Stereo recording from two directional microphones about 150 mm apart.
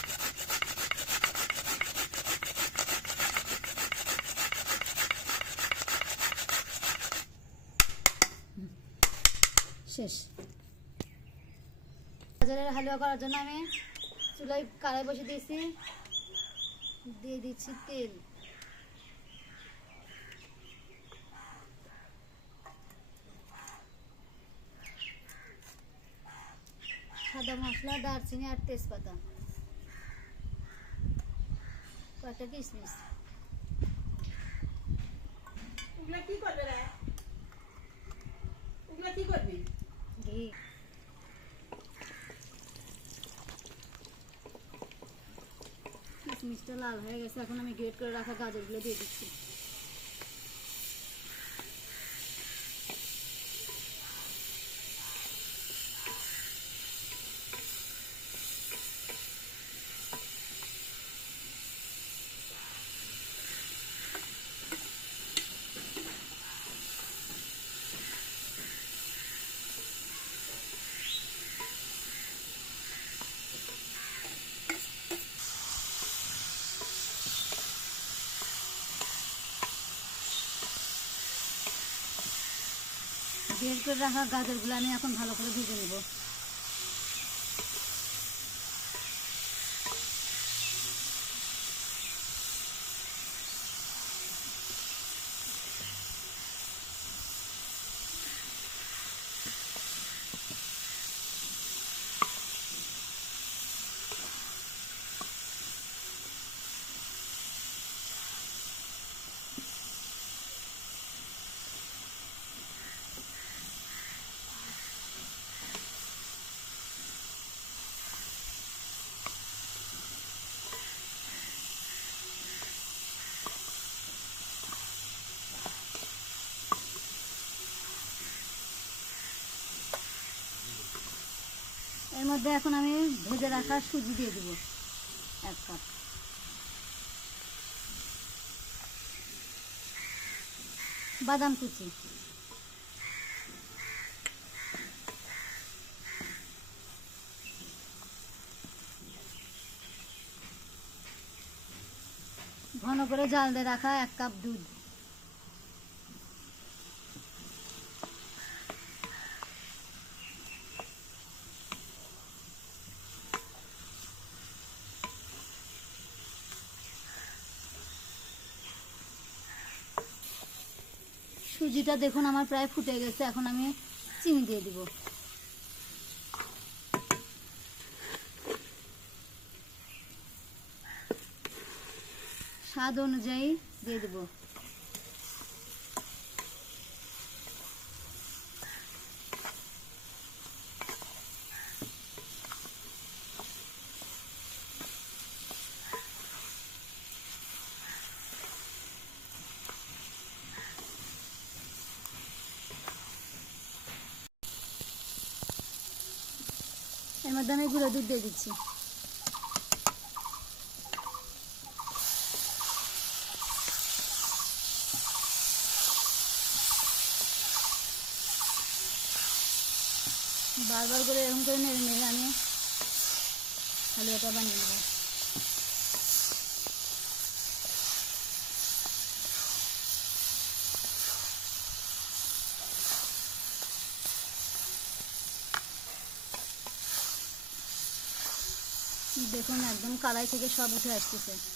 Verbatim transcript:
শেষ। গাজরের হালুয়া করার জন্য আমি চুলায় কড়াই বসে দিয়েছি, দিয়ে দিচ্ছি তেল। সাদা মশলা, দারচিনি আর তেজপাতা, কয়েকটা কিশমিশ। ওগুলা কি করবে রে? ওগুলা কি করবি? ঘি। কিশমিশটা লাল হয়ে গেছে, এখন আমি গ্রেট করে রাখা গাজরগুলো দিয়ে দিচ্ছি। বের করে রাখা গাজরগুলো আমি এখন ভালো করে ভেজে নেব। এর মধ্যে এখন আমি ভেজে রাখা সুজি দিয়ে দেব এক কাপ। বাদাম কুচি, ঘন করে জাল দিয়ে রাখা এক কাপ দুধ, সুজিটা দেখুন আমার প্রায় ফুটে গেছে, এখন আমি চিনি দিয়ে দিব। স্বাদ অনুযায়ী দিয়ে দেব। এর মধ্যে আমি গুঁড়ো দুধ দিয়ে দিচ্ছি। বারবার করে এরকম করে নেড়ে নেড়ে আমি হালুয়াটা বানিয়ে নেব। দেখুন একদম কড়াই থেকে সব উঠে আসতেছে।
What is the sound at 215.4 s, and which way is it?
Turkey, centre (ahead or behind).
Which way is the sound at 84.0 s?
Centre (ahead or behind).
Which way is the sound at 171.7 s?
Centre (ahead or behind).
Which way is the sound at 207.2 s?
15° right (ahead or behind).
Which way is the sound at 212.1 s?
Centre (ahead or behind).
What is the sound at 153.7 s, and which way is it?
Sizzle, centre (ahead or behind).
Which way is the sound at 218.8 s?
Centre (ahead or behind).